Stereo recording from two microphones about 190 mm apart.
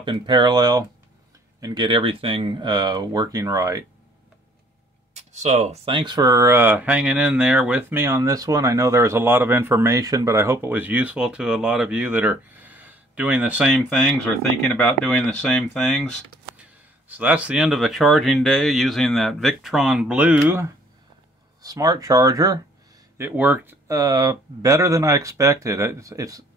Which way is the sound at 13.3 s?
5° right (ahead or behind).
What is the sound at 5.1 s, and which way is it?
Speech, 35° right (ahead or behind).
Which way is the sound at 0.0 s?
25° right (ahead or behind).